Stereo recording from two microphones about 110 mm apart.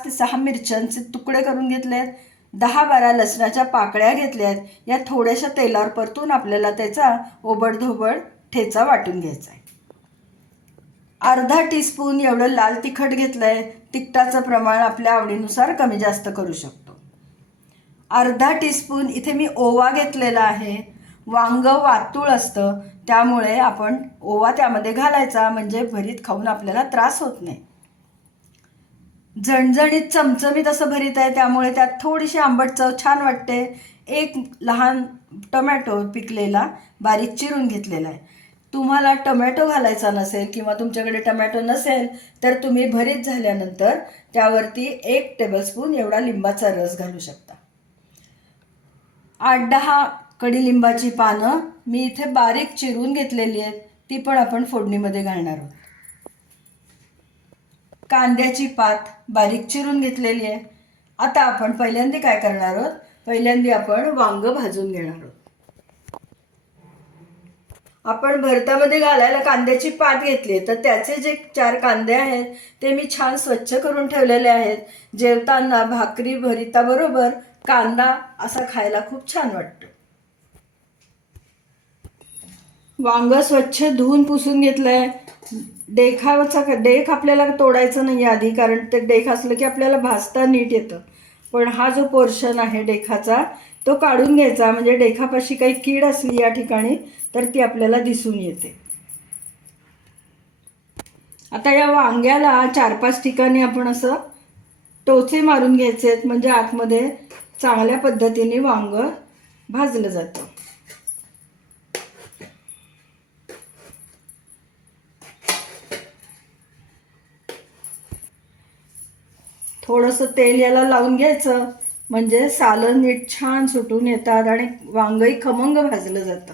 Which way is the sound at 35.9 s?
70° left (ahead or behind).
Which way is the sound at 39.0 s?
85° left.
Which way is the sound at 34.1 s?
75° left (ahead or behind).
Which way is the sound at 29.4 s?
70° left (ahead or behind).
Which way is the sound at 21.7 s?
15° left (ahead or behind).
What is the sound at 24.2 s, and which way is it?
A woman's voice, 65° left (ahead or behind).